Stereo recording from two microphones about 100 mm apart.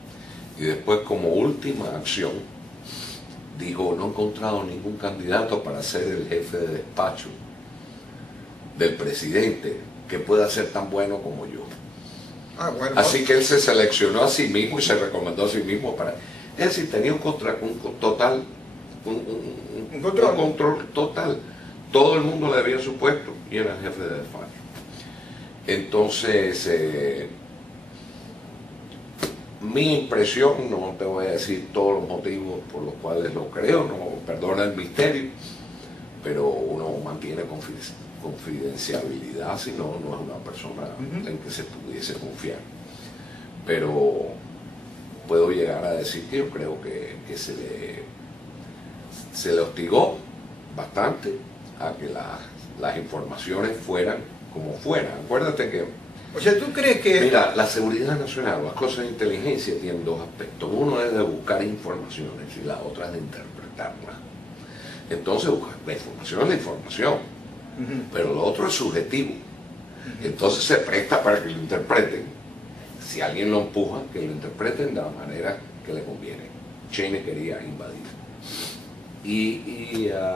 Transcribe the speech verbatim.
Y después, como última acción, dijo, no he encontrado ningún candidato para ser el jefe de despacho del presidente que pueda ser tan bueno como yo. Ah, bueno, así que él se seleccionó a sí mismo y se recomendó a sí mismo para... Es decir, tenía un, contra, un total, un, un, un, control. un control total. Todo el mundo le debía su puesto y era el jefe de despacho. Entonces, eh, mi impresión, no te voy a decir todos los motivos por los cuales lo creo, no perdona el misterio, pero uno mantiene confidencialidad, si no, no es una persona uh-huh. en que se pudiese confiar. Pero puedo llegar a decir que yo creo que, que se le se le hostigó bastante a que la, las informaciones fueran como fueran. Acuérdate que... O sea, ¿tú crees que...? Mira, la seguridad nacional, las cosas de inteligencia tienen dos aspectos. Uno es de buscar informaciones y la otra es de interpretarlas. Entonces, la información es la información, uh-huh. pero lo otro es subjetivo. Uh-huh. Entonces se presta para que lo interpreten. Si alguien lo empuja, que lo interpreten de la manera que le conviene. Cheney quería invadir. Y... y uh,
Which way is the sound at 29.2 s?
10° left (ahead or behind).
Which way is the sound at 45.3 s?
15° left (ahead or behind).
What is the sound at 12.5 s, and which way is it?
Speech, 5° left (ahead or behind).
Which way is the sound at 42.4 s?
15° left (ahead or behind).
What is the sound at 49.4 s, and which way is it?
Speech, 10° left (ahead or behind).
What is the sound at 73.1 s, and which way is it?
Speech, 15° left (ahead or behind).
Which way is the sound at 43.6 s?
15° left (ahead or behind).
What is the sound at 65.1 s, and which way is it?
Speech, 10° left (ahead or behind).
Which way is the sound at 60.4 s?
15° left (ahead or behind).